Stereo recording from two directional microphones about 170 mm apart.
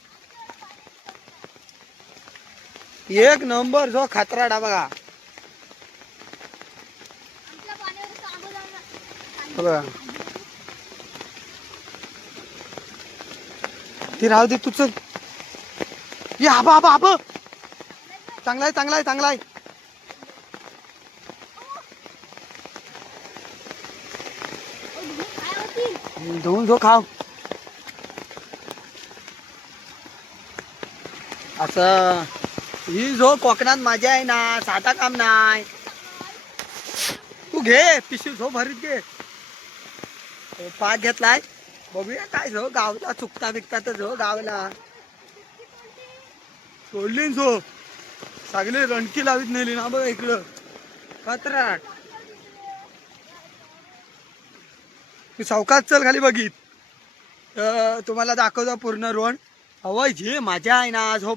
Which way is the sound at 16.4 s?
5° right (ahead or behind).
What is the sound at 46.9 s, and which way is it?
Speech, 15° right (ahead or behind).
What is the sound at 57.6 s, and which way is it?
Speech, 5° left (ahead or behind).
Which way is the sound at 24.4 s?
10° right (ahead or behind).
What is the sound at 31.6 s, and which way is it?
Speech, 5° left (ahead or behind).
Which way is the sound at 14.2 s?
Centre (ahead or behind).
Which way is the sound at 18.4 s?
Centre (ahead or behind).